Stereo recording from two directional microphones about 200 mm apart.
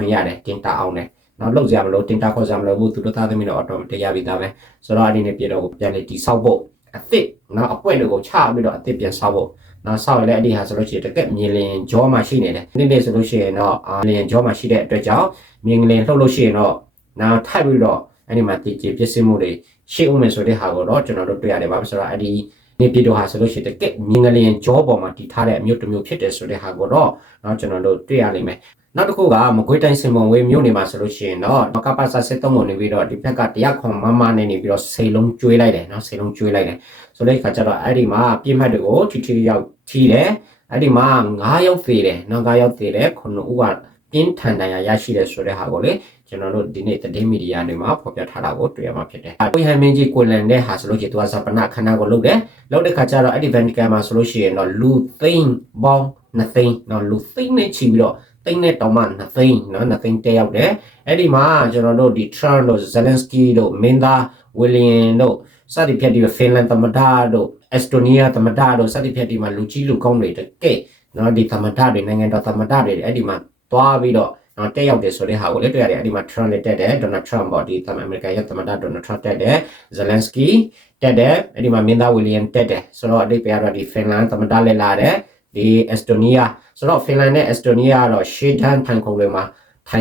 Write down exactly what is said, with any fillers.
ရတယ်တင်တာအောင်တယ်နော်လောက်စရာမလိုတင်တာခေါ်စရာမလိုဘူးသူတို့သားသမီးတော့ automatic ရပြီသားပဲဆိုတော့အဲ့ဒီနေ့ပြည်တော့ကိုပြန်လေတီဆောက်ဖို့အစ်စ်နော်အပွင့်တွေကိုချပြီးတော့အစ်စ်ပြန်ဆောက်ဖို့နော်ဆောက်ရလဲအဲ့ဒီဟာဆိုလို့ရှိရင်တကက်မြေလင်ကြောမှာရှိနေတယ်ဒီနေ့ဆိုလို့ရှိရင်တော့အာလင်ကြောမှာရှိတဲ့အတွက်ကြောင့်မြေငလင်လှုပ်လို့ရှိရင်တော့နောက်ထိုက်ပြီးတော့အဲ့ဒီမှာတည်ကြည်ပြည့်စုံမှုတွေရှိဦးမယ်ဆိုတဲ့ဟာကိုတော့ကျွန်တော်တို့တွေ့ရတယ်ပါဆိုတော့အဲ့ဒီနေပြည်တော်ဟာဆိုလို့ရှိရင်တကက်မြေငလင်ကြောပေါ်မှာတည်ထားတဲ့အမျိုးတစ်မျိုးဖြစ်တယ်ဆိုတဲ့ဟာကိုတော့နော်ကျွန်တော်တို့တွေ့ရလိမ့်မယ်နောက်တစ်ခုကမကွေးတိုင်းစင်မုံဝေးမြို့နေမှာဆိုလို့ရှိရင်တော့ကပ္ပစာစစ်သုံးပုံနေပြီးတော့ဒီဘက်ကတရားခွန်မမနေနေပြီးတော့စိတ်လုံးကျွေးလိုက်တယ်နော်စိတ်လုံးကျွေးလိုက်တယ်ဆိုတဲ့အခါကျတော့အဲ့ဒီမှာပြင်းမှတ်တွေကိုချီချီရောက်ချီတယ်အဲ့ဒီမှာငါးယောက်သေးတယ်နော်ငါးယောက်သေးတယ်ခုနှစ်ဦးကပြင်းထန်တန်ရာရရှိတယ်ဆိုတဲ့ဟာကိုလေကျွန်တော်တို့ဒီနေ့သတင်းမီဒီယာတွေမှာဖော်ပြထားတာကိုတွေ့ရမှာဖြစ်တယ်။ကိုဟန်မင်းကြီးကိုလန်တဲ့ဟာဆိုလို့ရှိရင်သူကဇပနာခဏကိုလုပ်တယ်။လုပ်တဲ့ခါကျတော့အဲ့ဒီဗန်ဒီကာမှာဆိုလို့ရှိရင်တော့လူသိန်းပေါင်းနှစ်သိန်းနော်လူသိန်းနဲ့ချီပြီးတော့သိန်းနဲ့တောင်မှနှစ်သိန်းနော်နှစ်သိန်းတက်ရောက်တယ်။အဲ့ဒီမှာကျွန်တော်တို့ဒီ Trump တို့ Zelensky တို့မင်းသားဝီလီယံတို့စသည်ဖြင့်ဒီဖင်လန်သမ္မတတို့အက်စတိုနီးယားသမ္မတတို့စသည်ဖြင့်ဒီမှာလူကြီးလူကောင်းတွေတကယ်နော်ဒီသမ္မတတွေနိုင်ငံတော်သမ္မတတွေအဲ့ဒီမှာသွားပြီးတော့နော်တက်ရောက်တယ်ဆိုတဲ့ဟာကိုလည်းတွေ့ရတယ်အဲ့ဒီမှာ Trump နဲ့တက်တယ် Donald Trump ပေါ့ဒီသမ္မတအမေရိကန်ရဲ့သမ္မတ Donald Trump တက်တယ် Zelensky တက်တယ်အဲ့ဒီမှာမင်းသားဝီလီယံတက်တယ်ဆိုတော့အတိတ်ပဲကတော့ဒီ Finland သမ္မတလည်းလာတယ်ဒီ Estonia ဆိုတော့ Finland နဲ့ Estonia ကတော့ရှေ့တန်းထိုင်ခုံတွေမှာ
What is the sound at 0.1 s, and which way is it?
Speech, 5° right (ahead or behind).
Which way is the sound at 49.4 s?
10° right (ahead or behind).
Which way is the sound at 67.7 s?
10° right (ahead or behind).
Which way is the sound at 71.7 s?
10° right (ahead or behind).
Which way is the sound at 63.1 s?
10° right (ahead or behind).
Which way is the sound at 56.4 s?
10° right (ahead or behind).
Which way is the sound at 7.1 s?
5° right (ahead or behind).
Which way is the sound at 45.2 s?
10° right (ahead or behind).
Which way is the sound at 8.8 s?
10° right (ahead or behind).